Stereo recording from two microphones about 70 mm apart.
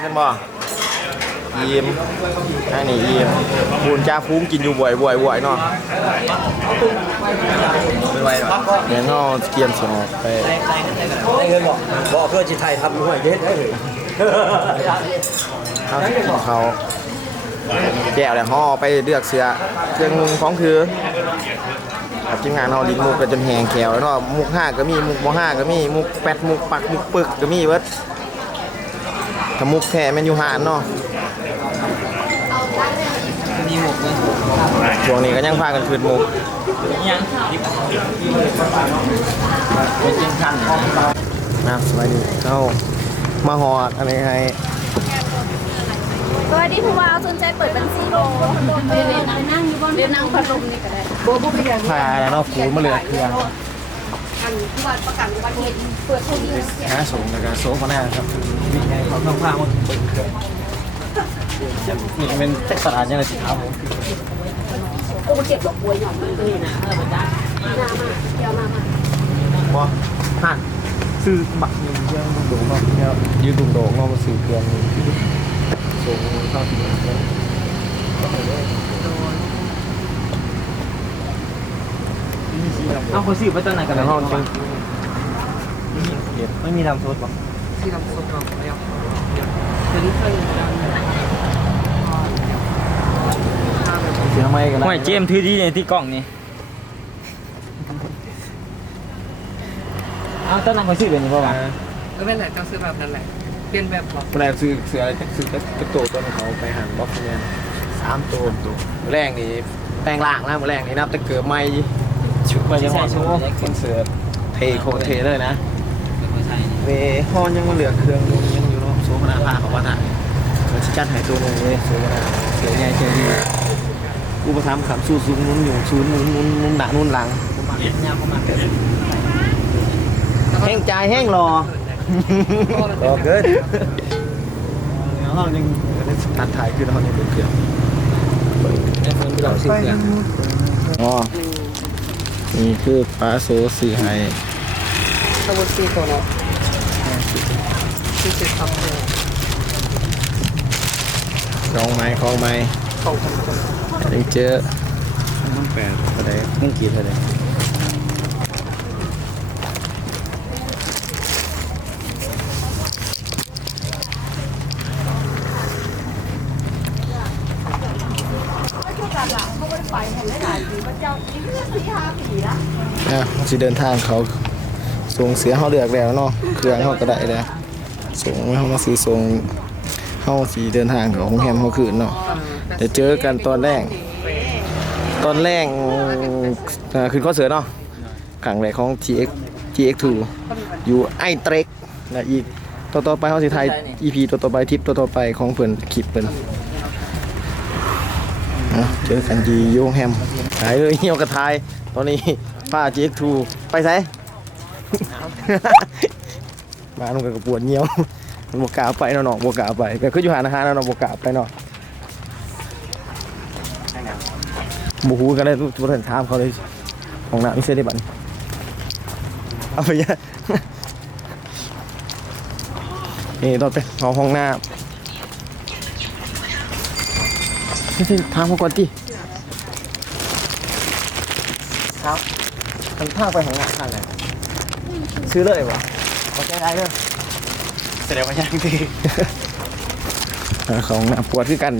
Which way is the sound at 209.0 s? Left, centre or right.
Centre.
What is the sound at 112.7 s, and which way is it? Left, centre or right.
Speech, right.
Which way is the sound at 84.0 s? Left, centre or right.
Centre.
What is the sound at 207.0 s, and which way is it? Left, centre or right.
Speech, centre.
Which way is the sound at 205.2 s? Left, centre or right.
Centre.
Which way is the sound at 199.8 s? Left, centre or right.
Centre.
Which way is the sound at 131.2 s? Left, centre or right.
Centre.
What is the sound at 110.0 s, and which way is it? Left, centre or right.
Speech, centre.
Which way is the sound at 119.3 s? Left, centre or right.
Centre.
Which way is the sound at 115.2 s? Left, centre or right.
Centre.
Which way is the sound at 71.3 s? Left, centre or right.
Centre.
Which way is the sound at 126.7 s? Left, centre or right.
Centre.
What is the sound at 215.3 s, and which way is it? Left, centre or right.
Speech, centre.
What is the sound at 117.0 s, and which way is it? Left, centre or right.
Speech, centre.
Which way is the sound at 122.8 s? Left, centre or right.
Right.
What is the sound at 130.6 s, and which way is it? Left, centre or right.
Speech, left.